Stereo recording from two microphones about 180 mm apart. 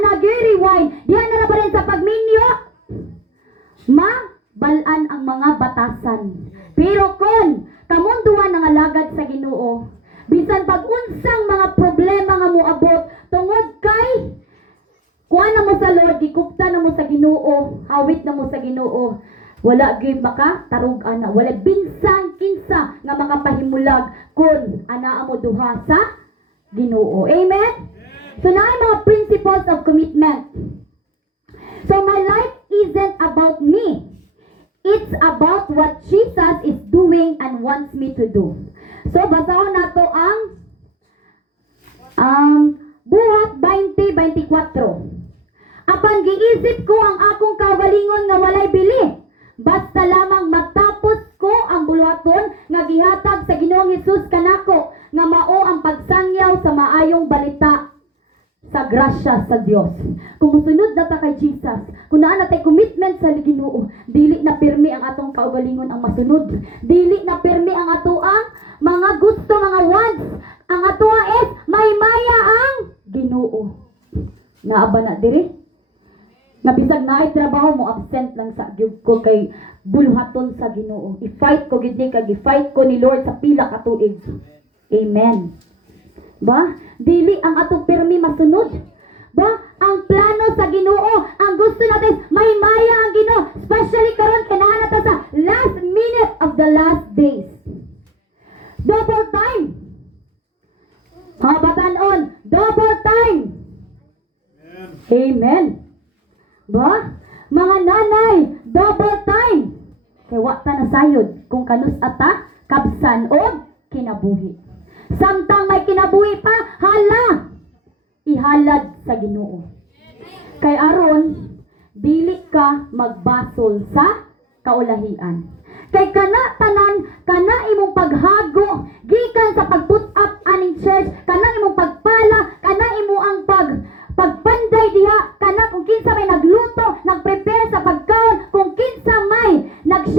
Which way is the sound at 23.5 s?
45° right (ahead or behind).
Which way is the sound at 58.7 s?
40° right (ahead or behind).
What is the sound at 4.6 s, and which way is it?
Music, 40° right (ahead or behind).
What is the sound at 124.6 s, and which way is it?
A child's voice, 40° right (ahead or behind).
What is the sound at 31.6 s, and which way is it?
A child's voice, 40° right (ahead or behind).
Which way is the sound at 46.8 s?
40° right (ahead or behind).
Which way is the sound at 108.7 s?
40° right (ahead or behind).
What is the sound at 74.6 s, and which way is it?
Speech, 30° right (ahead or behind).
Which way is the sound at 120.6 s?
40° right (ahead or behind).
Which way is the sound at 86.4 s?
40° right (ahead or behind).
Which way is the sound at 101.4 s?
40° right (ahead or behind).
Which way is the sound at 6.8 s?
40° right (ahead or behind).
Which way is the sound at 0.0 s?
40° right (ahead or behind).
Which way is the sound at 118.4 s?
40° right (ahead or behind).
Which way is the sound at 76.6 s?
30° right (ahead or behind).